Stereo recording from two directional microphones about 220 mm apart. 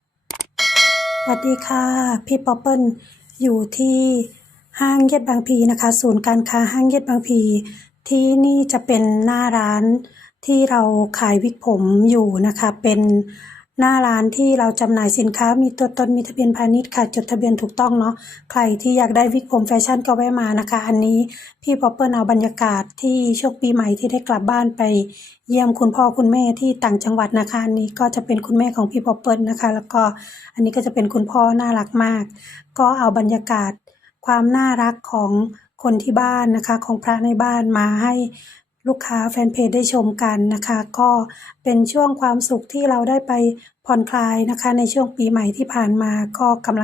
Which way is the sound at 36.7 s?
15° left (ahead or behind).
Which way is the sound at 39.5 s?
15° left (ahead or behind).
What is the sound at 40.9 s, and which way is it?
Speech, 15° left (ahead or behind).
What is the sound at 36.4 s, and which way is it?
A woman's voice, centre (ahead or behind).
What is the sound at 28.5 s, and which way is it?
A woman's voice, centre (ahead or behind).